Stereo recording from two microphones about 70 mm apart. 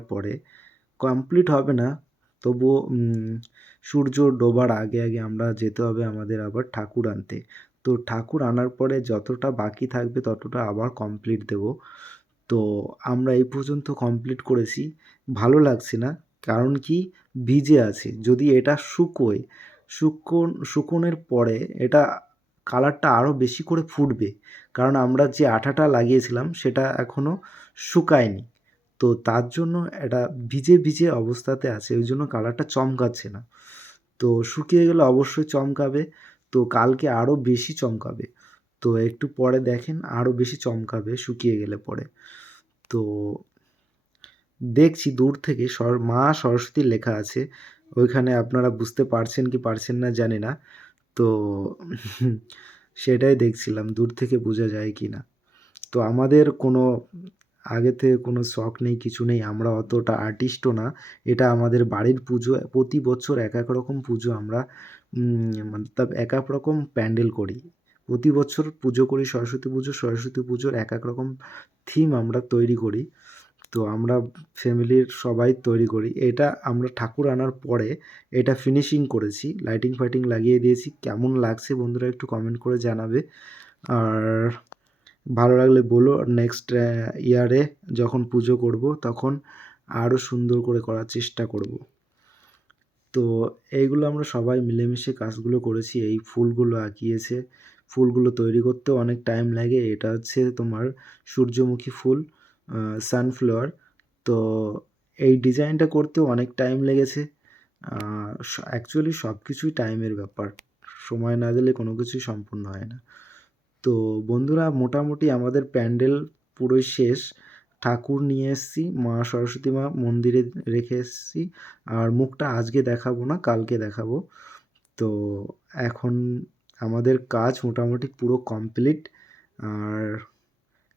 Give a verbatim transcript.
পরে কমপ্লিট হবে না, তবুও সূর্য ডোবার আগে আগে আমরা যেতে হবে আমাদের আবার ঠাকুর আনতে। তো ঠাকুর আনার পরে যতটা বাকি থাকবে ততটা আবার কমপ্লিট দেব। তো আমরা এই পর্যন্ত কমপ্লিট করেছি। ভালো লাগছে না, কারণ কি ভিজে আছে। যদি এটা শুকোয়, শুকোন শুকোনোর পরে এটা কালারটা আরও বেশি করে ফুটবে, কারণ আমরা যে আঠাটা লাগিয়েছিলাম সেটা এখনও শুকায়নি। তো তার জন্য এটা ভিজে ভিজে অবস্থাতে আছে, ওই জন্য কালারটা চমকাচ্ছে না। তো শুকিয়ে গেলে অবশ্যই চমকাবে, তো কালকে আরও বেশি চমকাবে। তো একটু পরে দেখেন আরও বেশি চমকাবে শুকিয়ে গেলে পরে। তো দেখছি দূর থেকে সর মা সরস্বতী লেখা আছে, ওইখানে আপনারা বুঝতে পারছেন কি পারছেন না জানি না। তো সেটাই দেখছিলাম দূর থেকে বোঝা যায় কি না। তো আমাদের কোনো আগে থেকে কোনো শখ নেই, কিছু নেই, আমরা অতটা আর্টিস্টও না। এটা আমাদের বাড়ির পুজো, প্রতি বছর এক এক রকম পুজো আমরা মতলব এক এক রকম প্যান্ডেল করি। প্রতি বছর পুজো করি সরস্বতী পুজো, সরস্বতী পুজোর এক এক রকম থিম আমরা তৈরি করি। তো আমরা ফ্যামিলির সবাই তৈরি করি। এটা আমরা ঠাকুর আনার পরে এটা ফিনিশিং করেছি, লাইটিং ফাইটিং লাগিয়ে দিয়েছি। কেমন লাগছে বন্ধুরা একটু কমেন্ট করে জানাবে, আর ভালো লাগলে বলো। নেক্সট ইয়ারে যখন পুজো করব তখন আরও সুন্দর করে করার চেষ্টা করব। তো এইগুলো আমরা সবাই মিলেমিশে কাজগুলো করেছি। এই ফুলগুলো আঁকিয়েছে, ফুলগুলো তৈরি করতেও অনেক টাইম লাগে। এটা হচ্ছে তোমার সূর্যমুখী ফুল, সানফ্লাওয়ার। তো এই ডিজাইনটা করতেও অনেক টাইম লেগেছে। অ্যাকচুয়ালি সব কিছুই টাইমের ব্যাপার, সময় না দিলে কোনো কিছুই সম্পূর্ণ হয় না। তো বন্ধুরা মোটামুটি আমাদের প্যান্ডেল পুরোই শেষ। ঠাকুর নিয়ে এসেছি, মা সরস্বতী মা মন্দিরে রেখে এসেছি। আর মুখটা আজকে দেখাবো না, কালকে দেখাবো। তো এখন আমাদের কাজ মোটামুটি পুরো কমপ্লিট। আর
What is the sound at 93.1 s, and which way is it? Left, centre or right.
Speech, left.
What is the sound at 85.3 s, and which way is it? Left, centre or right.
Speech, centre.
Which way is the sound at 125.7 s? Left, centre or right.
Left.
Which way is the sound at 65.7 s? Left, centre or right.
Left.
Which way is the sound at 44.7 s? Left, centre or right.
Centre.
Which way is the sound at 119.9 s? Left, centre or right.
Left.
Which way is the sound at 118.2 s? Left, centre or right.
Left.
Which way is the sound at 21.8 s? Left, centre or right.
Left.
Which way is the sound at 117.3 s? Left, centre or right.
Left.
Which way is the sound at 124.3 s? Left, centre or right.
Left.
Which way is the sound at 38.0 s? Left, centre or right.
Left.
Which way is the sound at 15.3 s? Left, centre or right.
Centre.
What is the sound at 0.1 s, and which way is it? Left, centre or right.
Speech, left.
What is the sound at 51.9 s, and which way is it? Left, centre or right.
Speech, left.